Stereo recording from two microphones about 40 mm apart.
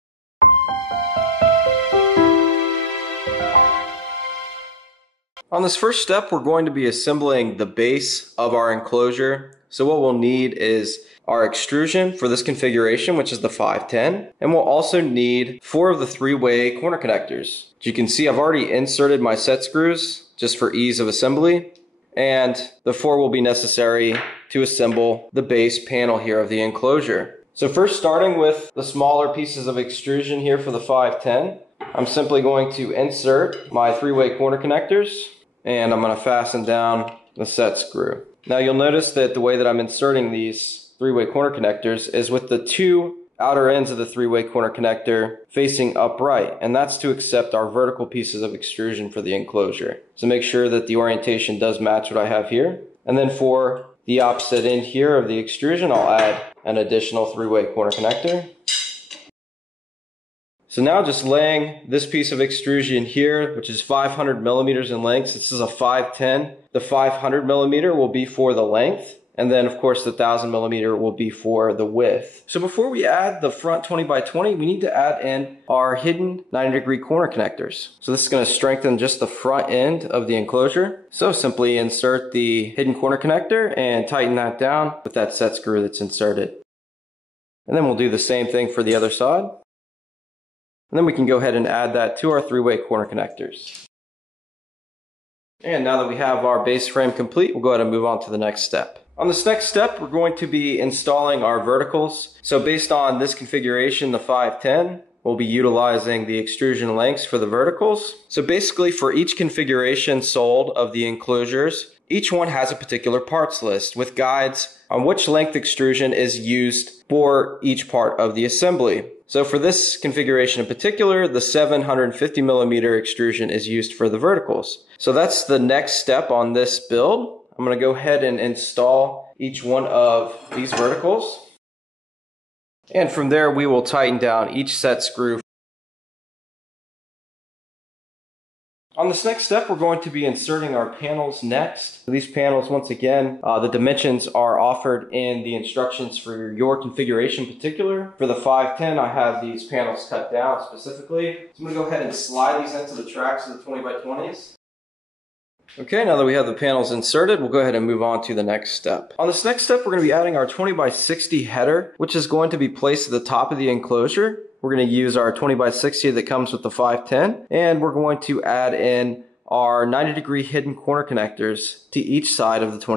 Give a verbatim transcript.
On this first step, we're going to be assembling the base of our enclosure. So what we'll need is our extrusion for this configuration, which is the five ten, and we'll also need four of the three-way corner connectors. As you can see, I've already inserted my set screws just for ease of assembly, and the four will be necessary to assemble the base panel here of the enclosure. So first, starting with the smaller pieces of extrusion here for the five ten, I'm simply going to insert my three-way corner connectors, and I'm going to fasten down the set screw. Now you'll notice that the way that I'm inserting these three-way corner connectors is with the two outer ends of the three-way corner connector facing upright, and that's to accept our vertical pieces of extrusion for the enclosure. So make sure that the orientation does match what I have here. And then for the opposite end here of the extrusion, I'll add an additional three-way corner connector. So now just laying this piece of extrusion here, which is five hundred millimeters in length. This is a five ten. The five hundred millimeter will be for the length, and then of course the one thousand millimeter will be for the width. So before we add the front twenty by twenty, we need to add in our hidden ninety degree corner connectors. So this is going to strengthen just the front end of the enclosure. So simply insert the hidden corner connector and tighten that down with that set screw that's inserted. And then we'll do the same thing for the other side. And then we can go ahead and add that to our three-way corner connectors. And now that we have our base frame complete, we'll go ahead and move on to the next step. On this next step, we're going to be installing our verticals. So based on this configuration, the five ten, we'll be utilizing the extrusion lengths for the verticals. So basically for each configuration sold of the enclosures, each one has a particular parts list with guides on which length extrusion is used for each part of the assembly. So for this configuration in particular, the seven hundred fifty millimeter extrusion is used for the verticals. So that's the next step on this build. I'm going to go ahead and install each one of these verticals. And from there, we will tighten down each set screw. On this next step, we're going to be inserting our panels next. These panels, once again, uh, the dimensions are offered in the instructions for your configuration in particular. For the five ten, I have these panels cut down specifically. So I'm going to go ahead and slide these into the tracks of the twenty by twenties. Okay, now that we have the panels inserted, we'll go ahead and move on to the next step. On this next step, we're going to be adding our twenty by sixty header, which is going to be placed at the top of the enclosure. We're going to use our twenty by sixty that comes with the five ten, and we're going to add in our ninety degree hidden corner connectors to each side of the twenty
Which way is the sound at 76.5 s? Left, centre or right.
Left.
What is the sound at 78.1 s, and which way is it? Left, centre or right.
Speech, left.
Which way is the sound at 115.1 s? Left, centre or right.
Left.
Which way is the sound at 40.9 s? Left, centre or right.
Left.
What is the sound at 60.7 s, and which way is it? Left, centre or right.
A man's voice, left.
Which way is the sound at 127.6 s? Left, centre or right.
Left.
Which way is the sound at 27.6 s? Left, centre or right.
Left.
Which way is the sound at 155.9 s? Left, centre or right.
Centre.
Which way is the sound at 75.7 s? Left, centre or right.
Left.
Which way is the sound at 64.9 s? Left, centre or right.
Left.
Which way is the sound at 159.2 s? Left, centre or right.
Left.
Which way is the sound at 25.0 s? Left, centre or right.
Left.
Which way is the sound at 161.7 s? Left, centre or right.
Left.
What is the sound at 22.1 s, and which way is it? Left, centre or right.
Speech, centre.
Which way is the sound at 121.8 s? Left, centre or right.
Centre.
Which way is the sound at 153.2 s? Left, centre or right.
Centre.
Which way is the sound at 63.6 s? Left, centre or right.
Left.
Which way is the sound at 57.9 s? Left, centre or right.
Centre.